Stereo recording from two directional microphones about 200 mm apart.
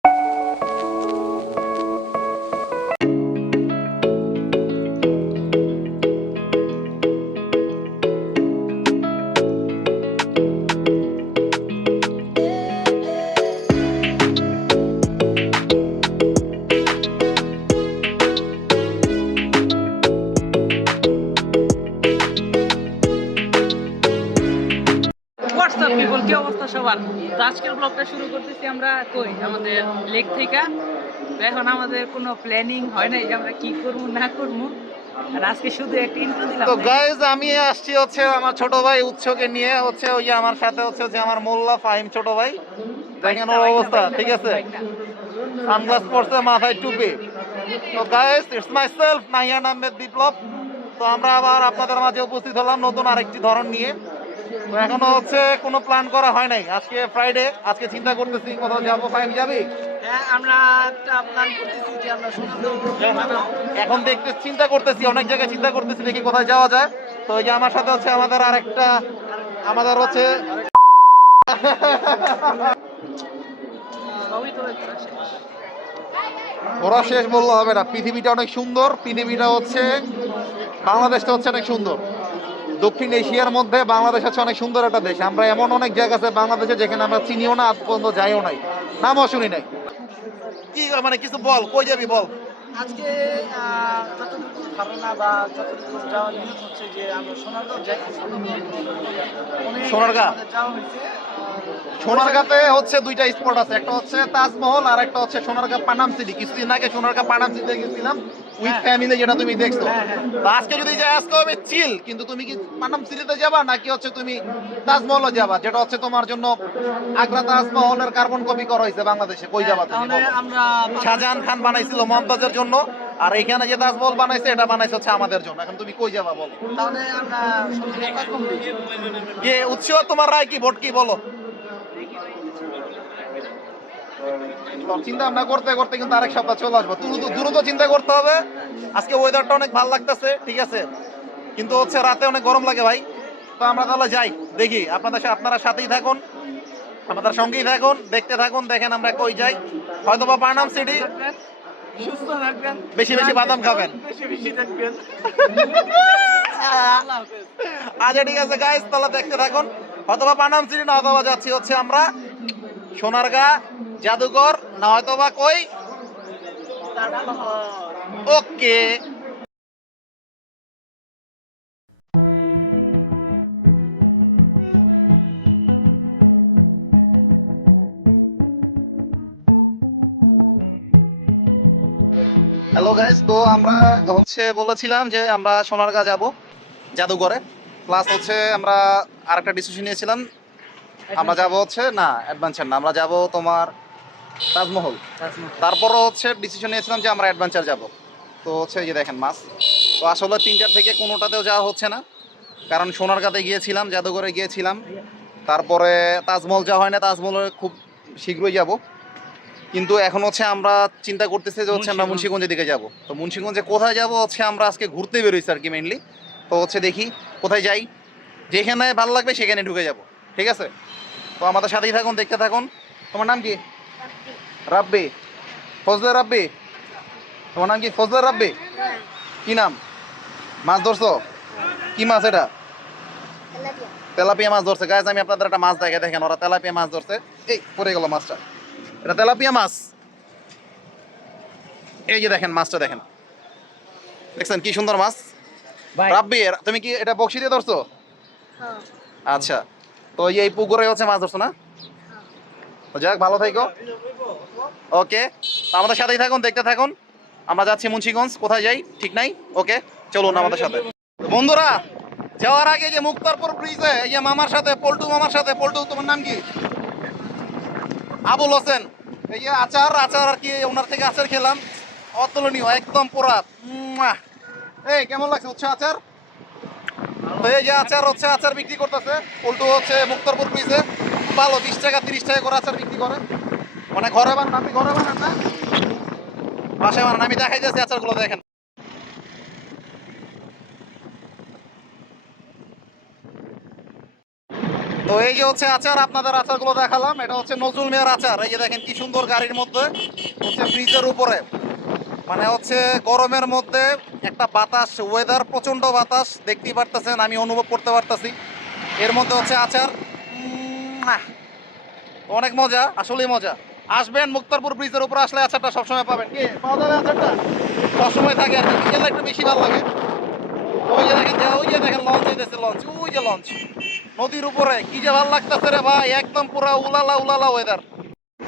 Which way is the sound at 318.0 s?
10° left (ahead or behind).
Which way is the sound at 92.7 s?
20° right (ahead or behind).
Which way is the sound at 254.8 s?
10° left (ahead or behind).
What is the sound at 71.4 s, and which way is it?
A man's voice, 20° left (ahead or behind).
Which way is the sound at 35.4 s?
15° right (ahead or behind).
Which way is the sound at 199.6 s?
25° left (ahead or behind).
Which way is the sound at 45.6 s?
10° left (ahead or behind).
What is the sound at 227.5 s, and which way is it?
Speech, 10° left (ahead or behind).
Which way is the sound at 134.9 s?
5° left (ahead or behind).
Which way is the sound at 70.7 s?
Centre (ahead or behind).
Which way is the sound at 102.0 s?
5° left (ahead or behind).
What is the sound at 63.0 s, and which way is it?
Speech, 65° right (ahead or behind).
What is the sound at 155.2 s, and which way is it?
A man's voice, 10° left (ahead or behind).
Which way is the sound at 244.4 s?
Centre (ahead or behind).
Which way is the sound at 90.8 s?
15° left (ahead or behind).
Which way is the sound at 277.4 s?
10° left (ahead or behind).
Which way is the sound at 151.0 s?
25° right (ahead or behind).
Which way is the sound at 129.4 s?
10° left (ahead or behind).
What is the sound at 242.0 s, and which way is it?
A man's voice, 10° right (ahead or behind).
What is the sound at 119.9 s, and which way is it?
A man's voice, 25° right (ahead or behind).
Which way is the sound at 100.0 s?
10° left (ahead or behind).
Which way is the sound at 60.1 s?
30° right (ahead or behind).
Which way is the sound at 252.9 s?
10° left (ahead or behind).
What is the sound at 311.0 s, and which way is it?
Speech, 10° left (ahead or behind).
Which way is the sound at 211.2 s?
5° left (ahead or behind).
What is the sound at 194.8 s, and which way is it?
Speech, 10° left (ahead or behind).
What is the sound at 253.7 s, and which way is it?
Speech, 40° left (ahead or behind).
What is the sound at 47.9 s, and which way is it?
Speech, 10° left (ahead or behind).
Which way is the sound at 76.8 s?
Centre (ahead or behind).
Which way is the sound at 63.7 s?
10° left (ahead or behind).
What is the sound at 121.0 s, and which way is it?
A man's voice, 10° left (ahead or behind).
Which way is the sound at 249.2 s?
5° left (ahead or behind).